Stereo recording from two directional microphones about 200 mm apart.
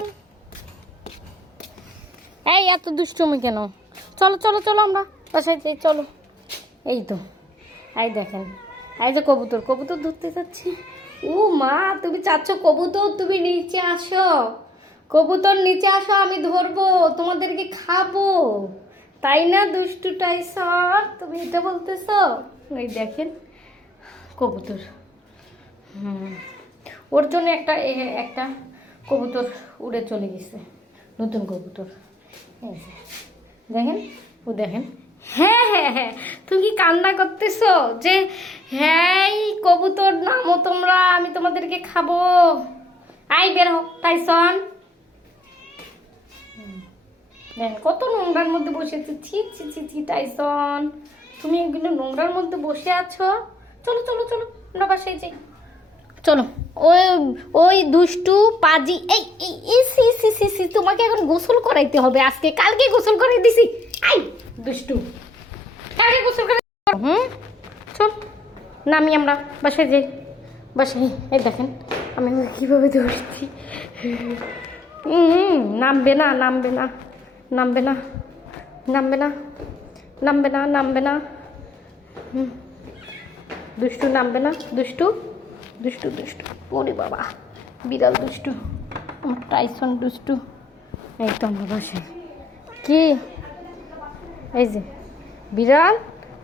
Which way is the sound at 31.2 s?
5° right (ahead or behind).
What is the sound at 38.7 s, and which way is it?
Child singing, centre (ahead or behind).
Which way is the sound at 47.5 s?
10° right (ahead or behind).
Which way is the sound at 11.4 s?
15° right (ahead or behind).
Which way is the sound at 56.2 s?
Centre (ahead or behind).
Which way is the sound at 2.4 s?
25° right (ahead or behind).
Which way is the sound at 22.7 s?
5° left (ahead or behind).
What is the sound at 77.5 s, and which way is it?
Speech, 10° left (ahead or behind).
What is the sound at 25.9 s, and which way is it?
A woman's voice, centre (ahead or behind).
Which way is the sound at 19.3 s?
10° right (ahead or behind).